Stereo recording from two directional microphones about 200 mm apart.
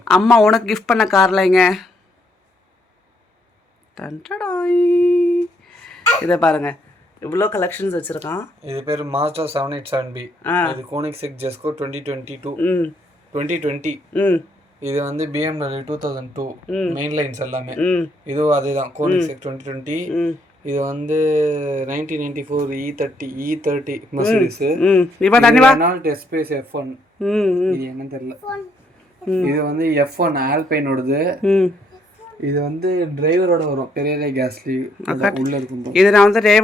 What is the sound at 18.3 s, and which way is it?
Speech, 35° right (ahead or behind).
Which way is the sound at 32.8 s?
45° right (ahead or behind).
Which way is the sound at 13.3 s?
35° right (ahead or behind).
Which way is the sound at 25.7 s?
45° right (ahead or behind).